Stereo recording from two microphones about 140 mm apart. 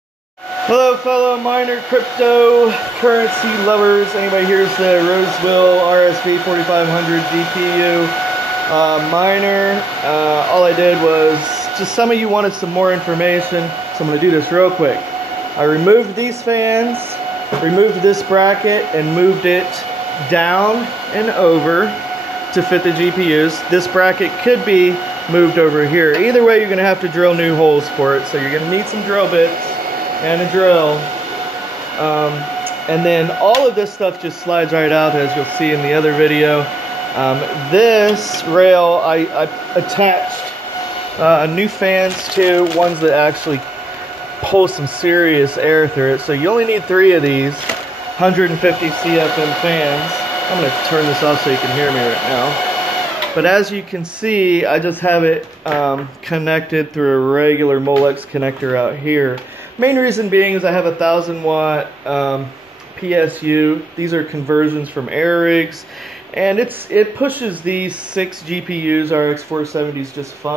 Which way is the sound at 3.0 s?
5° right (ahead or behind).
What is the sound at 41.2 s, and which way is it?
Speech, 5° right (ahead or behind).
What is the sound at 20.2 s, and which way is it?
Speech, 10° left (ahead or behind).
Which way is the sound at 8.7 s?
25° right (ahead or behind).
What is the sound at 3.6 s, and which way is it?
Speech, 15° right (ahead or behind).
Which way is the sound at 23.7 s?
Centre (ahead or behind).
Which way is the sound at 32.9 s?
Centre (ahead or behind).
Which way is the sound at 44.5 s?
15° right (ahead or behind).